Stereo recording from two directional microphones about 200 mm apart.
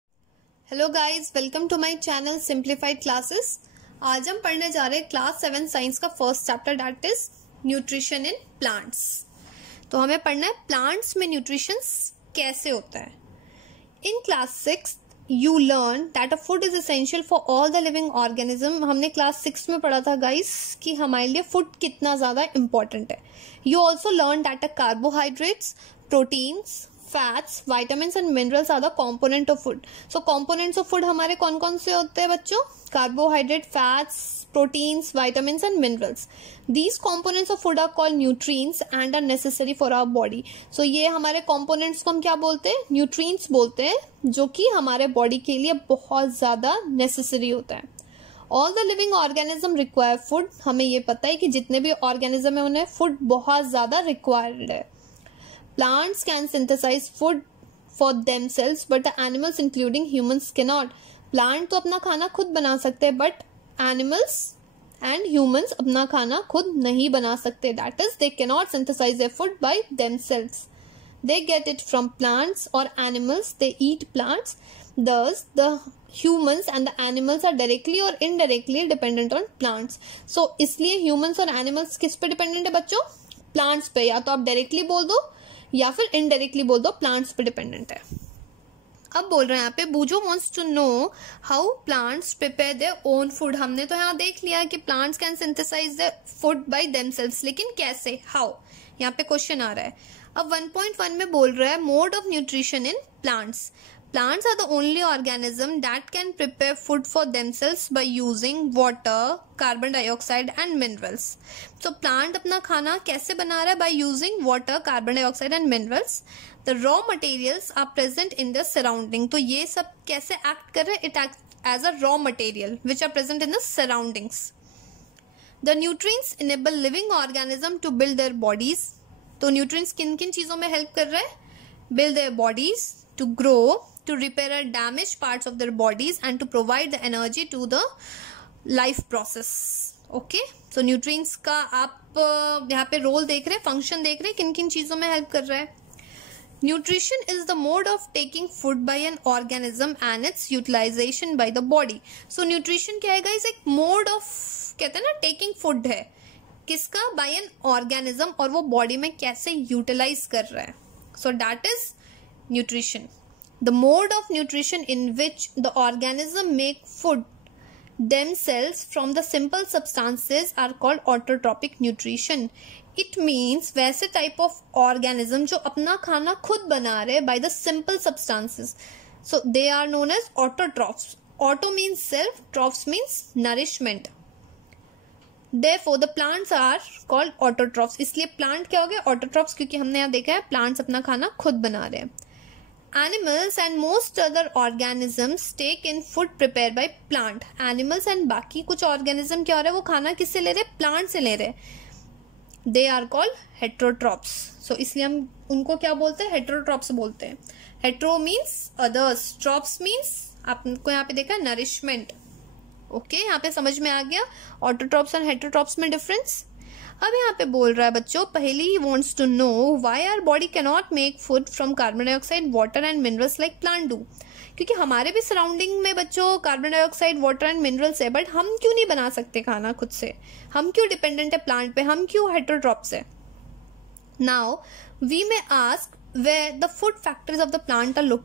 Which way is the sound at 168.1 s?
40° right (ahead or behind).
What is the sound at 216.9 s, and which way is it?
A woman's voice, 45° right (ahead or behind).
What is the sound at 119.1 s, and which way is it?
A woman's voice, 55° right (ahead or behind).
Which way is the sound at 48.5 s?
30° right (ahead or behind).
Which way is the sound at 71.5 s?
30° right (ahead or behind).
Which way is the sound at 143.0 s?
50° right (ahead or behind).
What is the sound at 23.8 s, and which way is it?
A woman's voice, 30° right (ahead or behind).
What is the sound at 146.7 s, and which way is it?
A woman's voice, 50° right (ahead or behind).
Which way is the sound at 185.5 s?
40° right (ahead or behind).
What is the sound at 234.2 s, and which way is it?
A woman's voice, 45° right (ahead or behind).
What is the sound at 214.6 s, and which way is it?
A woman's voice, 40° right (ahead or behind).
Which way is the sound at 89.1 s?
45° right (ahead or behind).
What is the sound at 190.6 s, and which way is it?
A woman's voice, 40° right (ahead or behind).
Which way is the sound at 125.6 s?
50° right (ahead or behind).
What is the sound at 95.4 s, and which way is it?
A woman's voice, 45° right (ahead or behind).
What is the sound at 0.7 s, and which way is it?
A woman's voice, 35° right (ahead or behind).